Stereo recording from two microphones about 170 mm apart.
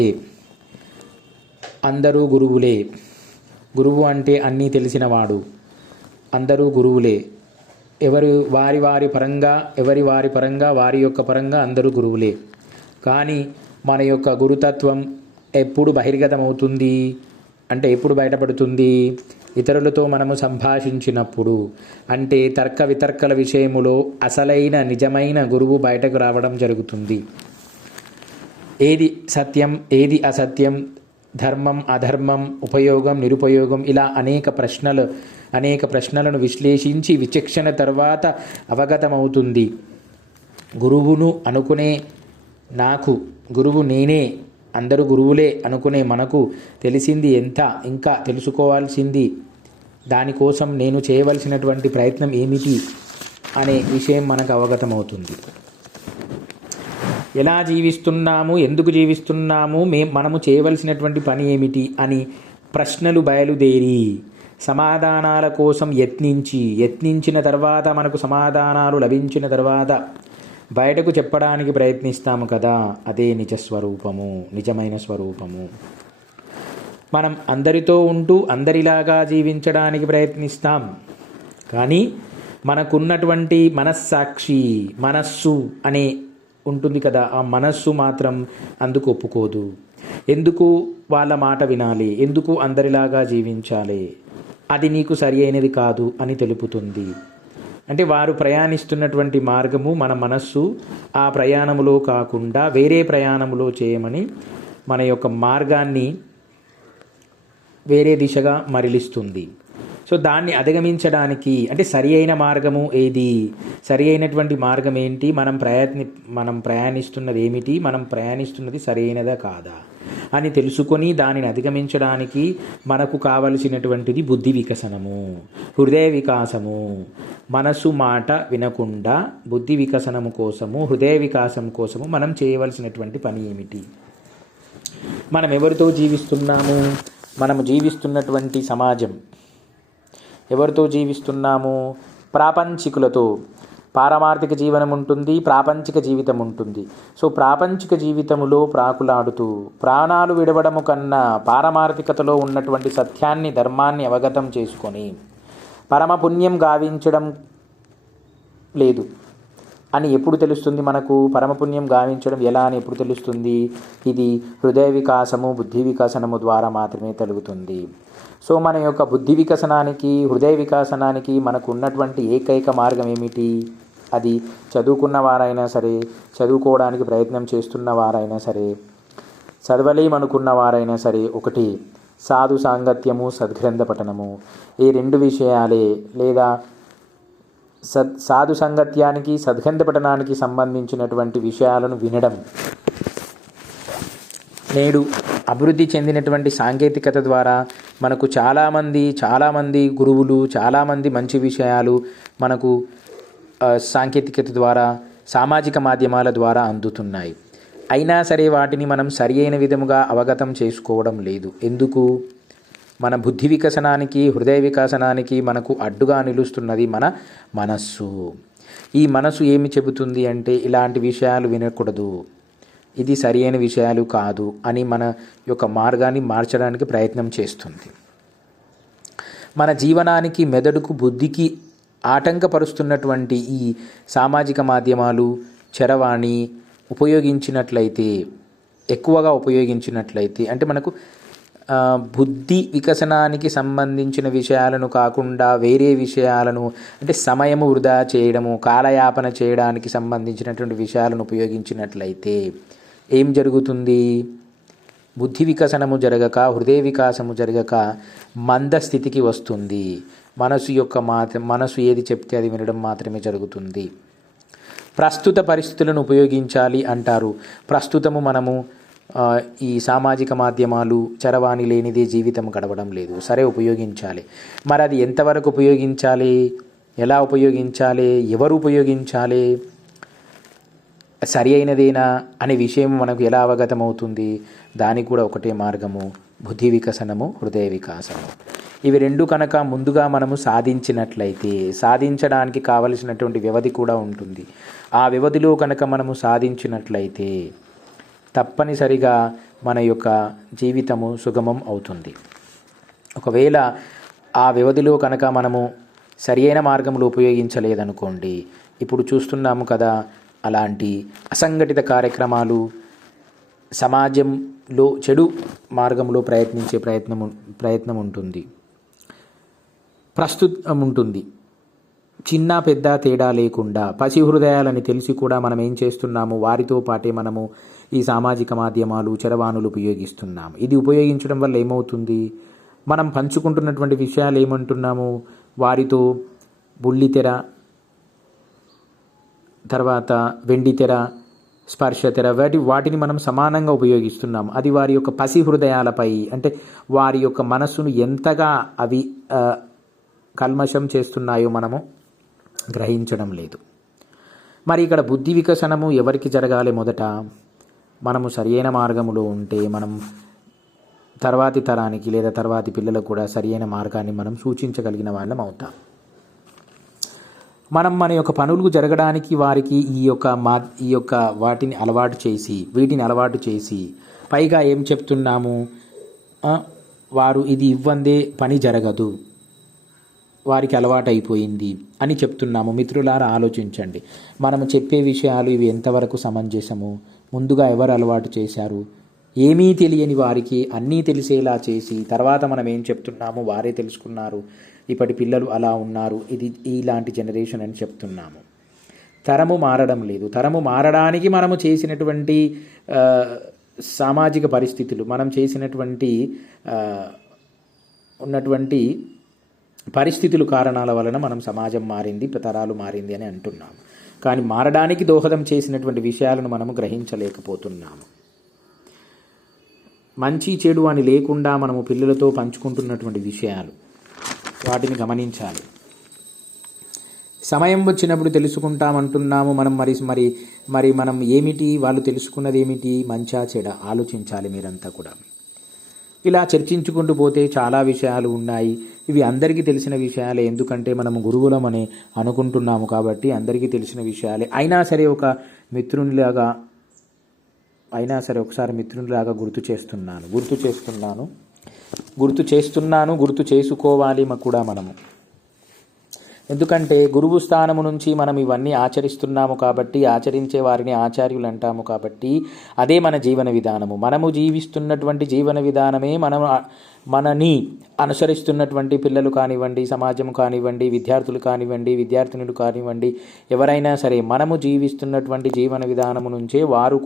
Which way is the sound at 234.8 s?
30° left (ahead or behind).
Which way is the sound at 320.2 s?
10° right (ahead or behind).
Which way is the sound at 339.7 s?
5° right (ahead or behind).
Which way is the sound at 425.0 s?
10° right (ahead or behind).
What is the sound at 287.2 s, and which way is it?
Speech, 25° left (ahead or behind).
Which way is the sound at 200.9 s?
5° left (ahead or behind).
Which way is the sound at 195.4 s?
10° left (ahead or behind).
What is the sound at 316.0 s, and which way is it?
Speech, 20° right (ahead or behind).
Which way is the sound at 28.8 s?
60° right (ahead or behind).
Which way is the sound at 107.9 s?
45° right (ahead or behind).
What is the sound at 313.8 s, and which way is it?
Speech, 30° left (ahead or behind).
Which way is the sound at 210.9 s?
25° left (ahead or behind).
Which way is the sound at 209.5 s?
5° left (ahead or behind).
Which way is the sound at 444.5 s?
10° left (ahead or behind).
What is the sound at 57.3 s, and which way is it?
A man's voice, 45° right (ahead or behind).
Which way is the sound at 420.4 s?
10° right (ahead or behind).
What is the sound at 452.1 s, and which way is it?
Speech, centre (ahead or behind).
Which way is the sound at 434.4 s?
5° left (ahead or behind).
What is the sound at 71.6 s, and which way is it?
Speech, 50° right (ahead or behind).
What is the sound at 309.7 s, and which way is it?
Speech, 30° left (ahead or behind).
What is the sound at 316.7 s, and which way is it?
Speech, 5° left (ahead or behind).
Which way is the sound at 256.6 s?
5° left (ahead or behind).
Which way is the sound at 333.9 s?
15° right (ahead or behind).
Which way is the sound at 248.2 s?
35° left (ahead or behind).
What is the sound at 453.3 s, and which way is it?
Speech, centre (ahead or behind).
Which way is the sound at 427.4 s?
20° right (ahead or behind).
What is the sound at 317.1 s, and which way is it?
Speech, 10° right (ahead or behind).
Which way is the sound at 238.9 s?
Centre (ahead or behind).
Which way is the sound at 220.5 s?
35° left (ahead or behind).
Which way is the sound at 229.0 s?
Centre (ahead or behind).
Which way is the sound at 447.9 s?
15° right (ahead or behind).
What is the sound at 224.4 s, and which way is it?
A man's voice, 30° left (ahead or behind).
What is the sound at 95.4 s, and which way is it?
Speech, 45° right (ahead or behind).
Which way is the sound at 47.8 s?
50° right (ahead or behind).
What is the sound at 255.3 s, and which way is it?
Speech, 5° left (ahead or behind).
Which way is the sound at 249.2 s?
5° left (ahead or behind).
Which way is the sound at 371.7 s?
25° right (ahead or behind).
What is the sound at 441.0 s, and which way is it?
A man's voice, 30° right (ahead or behind).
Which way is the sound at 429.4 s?
20° right (ahead or behind).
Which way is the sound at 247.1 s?
5° left (ahead or behind).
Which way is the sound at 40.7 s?
55° right (ahead or behind).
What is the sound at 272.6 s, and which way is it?
Speech, 25° left (ahead or behind).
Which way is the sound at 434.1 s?
15° left (ahead or behind).